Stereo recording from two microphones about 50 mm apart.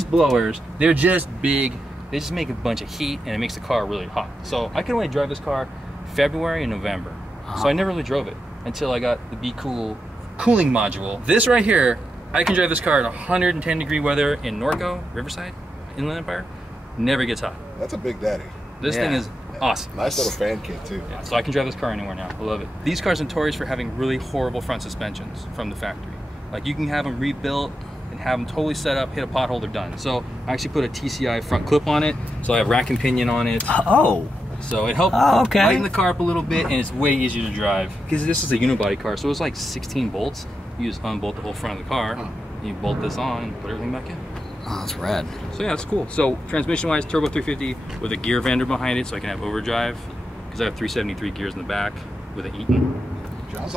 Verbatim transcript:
blowers, they're just big. They just make a bunch of heat and it makes the car really hot. So I could only drive this car February and November. Uh-huh. So I never really drove it until I got the Be Cool cooling module. This right here, I can drive this car at one hundred ten degree weather in Norco, Riverside, Inland Empire. Never gets hot. That's a big daddy. This yeah. thing is awesome. Nice little fan kit too. Yeah, so I can drive this car anywhere now. I love it. These cars are notorious for having really horrible front suspensions from the factory. Like you can have them rebuilt and have them totally set up, hit a pothole, they're done. So I actually put a T C I front clip on it. So I have rack and pinion on it. Oh. So it helped oh, okay. lighten the car up a little bit, and it's way easier to drive. Because this is a unibody car, so it was like sixteen bolts. You just unbolt the whole front of the car. Oh. You bolt this on and put everything back in. Oh, that's rad. So yeah, it's cool. So transmission-wise, turbo three fifty with a gear vendor behind it, so I can have overdrive. Because I have three seventy-three gears in the back with an Eaton.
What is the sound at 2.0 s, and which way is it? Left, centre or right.
Speech, centre.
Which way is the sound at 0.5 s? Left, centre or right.
Right.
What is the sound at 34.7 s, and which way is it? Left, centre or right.
Speech, centre.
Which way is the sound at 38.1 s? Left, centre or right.
Left.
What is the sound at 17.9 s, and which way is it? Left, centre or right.
A man's voice, centre.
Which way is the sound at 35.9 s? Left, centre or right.
Centre.